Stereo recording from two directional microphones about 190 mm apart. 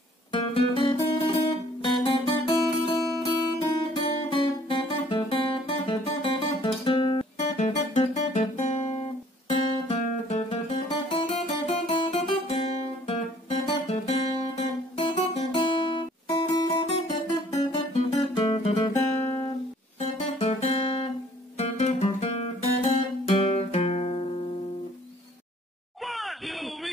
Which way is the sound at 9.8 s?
30° left (ahead or behind).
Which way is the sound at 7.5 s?
35° left (ahead or behind).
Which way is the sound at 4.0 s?
30° left (ahead or behind).